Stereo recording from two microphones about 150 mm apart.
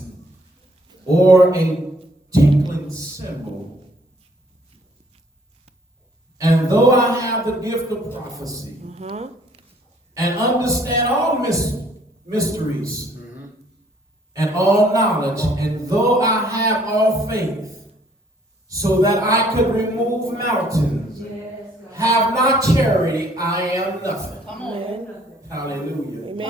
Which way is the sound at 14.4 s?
20° right (ahead or behind).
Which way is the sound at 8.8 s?
45° right (ahead or behind).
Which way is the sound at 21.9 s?
20° right (ahead or behind).